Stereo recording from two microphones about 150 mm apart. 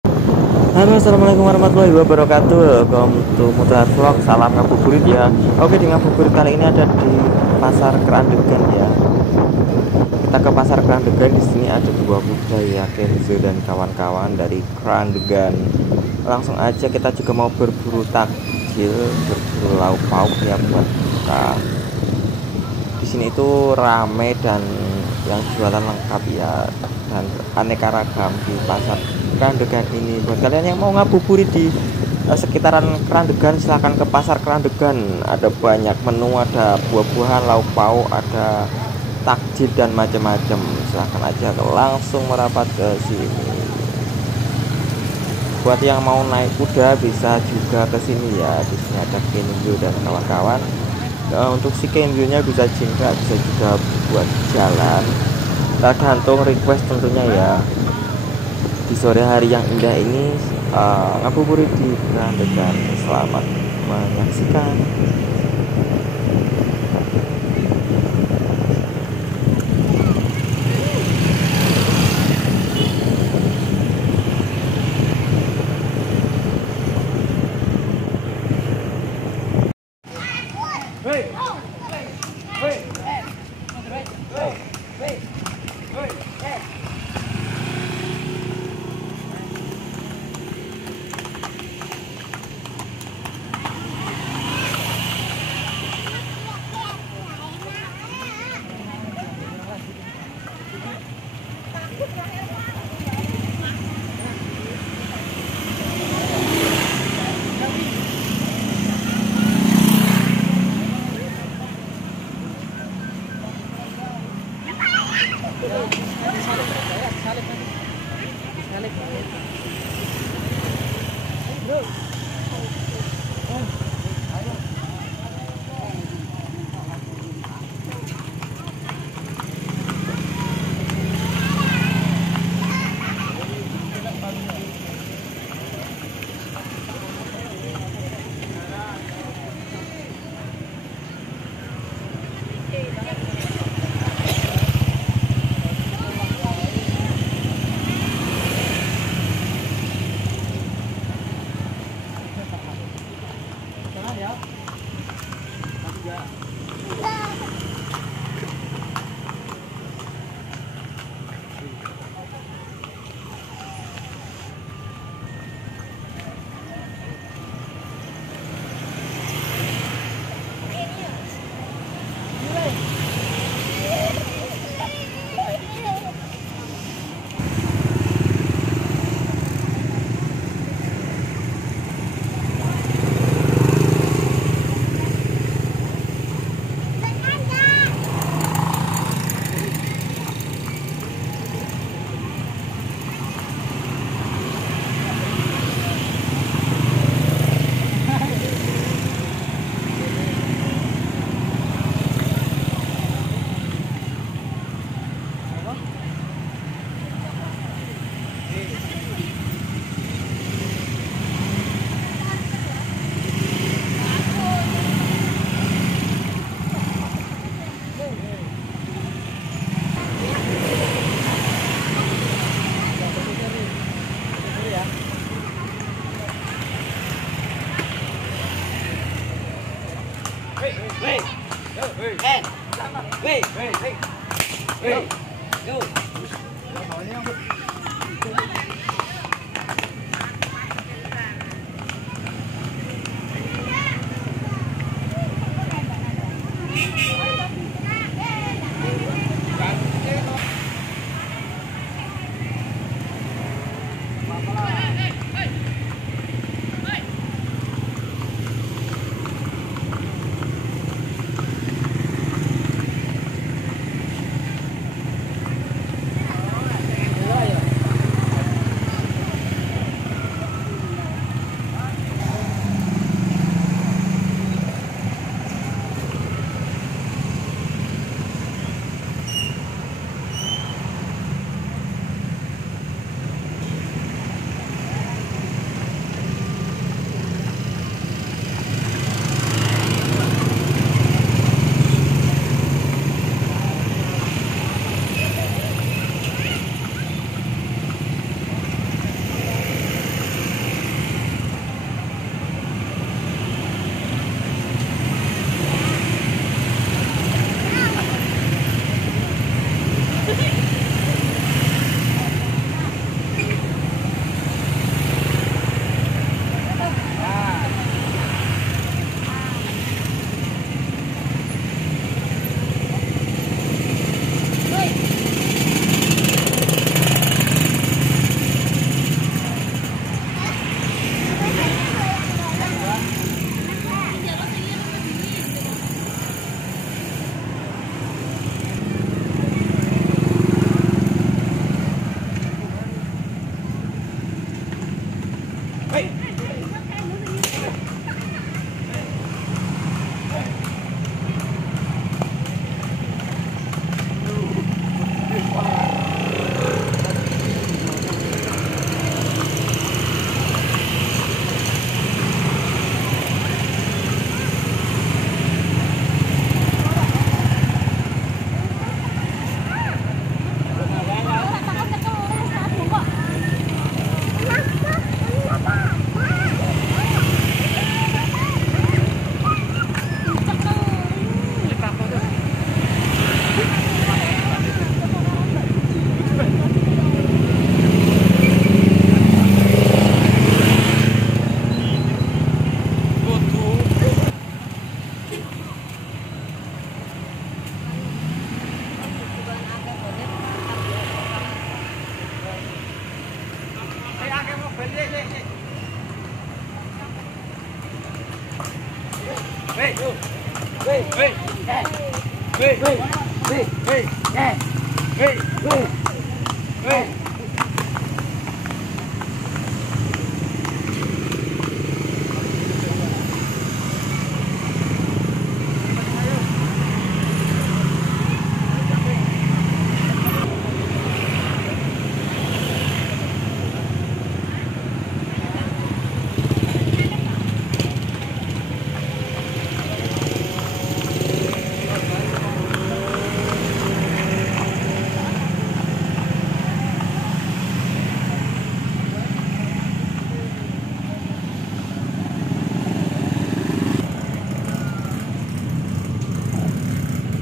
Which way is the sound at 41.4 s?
20° right (ahead or behind).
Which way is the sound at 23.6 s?
20° right (ahead or behind).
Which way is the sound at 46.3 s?
25° right (ahead or behind).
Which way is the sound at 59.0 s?
20° right (ahead or behind).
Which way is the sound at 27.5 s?
25° right (ahead or behind).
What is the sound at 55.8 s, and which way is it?
Speech, 15° right (ahead or behind).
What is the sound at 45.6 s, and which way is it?
Speech, 20° right (ahead or behind).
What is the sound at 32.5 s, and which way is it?
Speech, 25° right (ahead or behind).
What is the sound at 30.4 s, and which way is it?
Speech, 25° right (ahead or behind).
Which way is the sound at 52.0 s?
20° right (ahead or behind).